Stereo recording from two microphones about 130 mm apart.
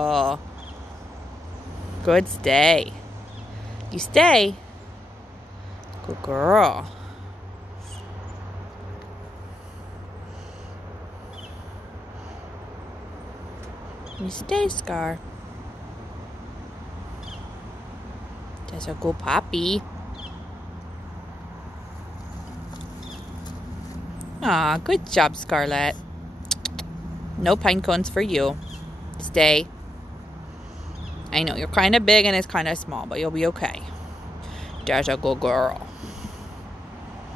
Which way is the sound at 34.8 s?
5° left (ahead or behind).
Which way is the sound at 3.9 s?
5° left (ahead or behind).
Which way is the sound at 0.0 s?
5° left (ahead or behind).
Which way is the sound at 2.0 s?
5° left (ahead or behind).